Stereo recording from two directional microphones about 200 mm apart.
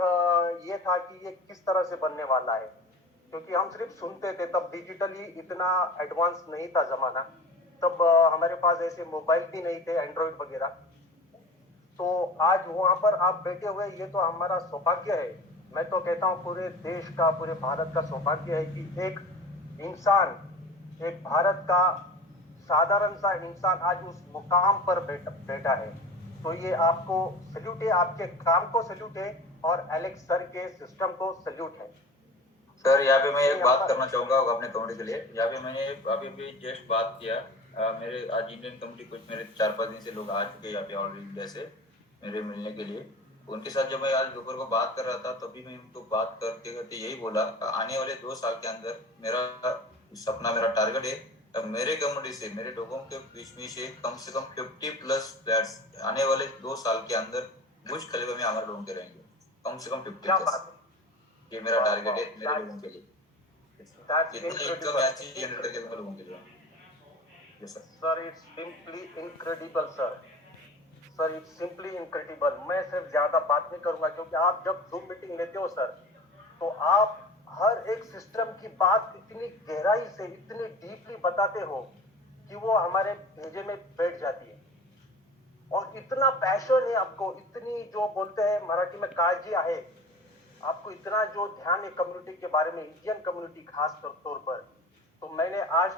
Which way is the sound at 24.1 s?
15° left (ahead or behind).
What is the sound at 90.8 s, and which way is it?
Speech, 15° left (ahead or behind).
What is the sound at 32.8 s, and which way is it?
A man's voice, 15° left (ahead or behind).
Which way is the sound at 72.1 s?
15° left (ahead or behind).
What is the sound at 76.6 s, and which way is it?
Speech, 15° left (ahead or behind).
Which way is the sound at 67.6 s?
20° left (ahead or behind).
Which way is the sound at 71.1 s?
15° left (ahead or behind).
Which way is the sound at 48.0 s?
20° left (ahead or behind).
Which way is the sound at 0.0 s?
15° left (ahead or behind).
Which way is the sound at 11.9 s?
15° left (ahead or behind).